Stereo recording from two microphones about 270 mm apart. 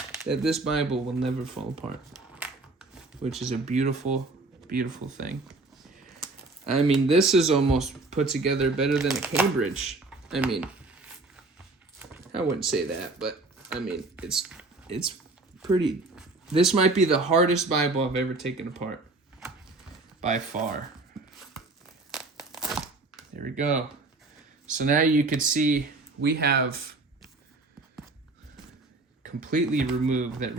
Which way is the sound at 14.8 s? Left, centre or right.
Centre.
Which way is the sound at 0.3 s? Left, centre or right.
Centre.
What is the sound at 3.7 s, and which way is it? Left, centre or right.
Speech, right.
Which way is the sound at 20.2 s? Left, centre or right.
Right.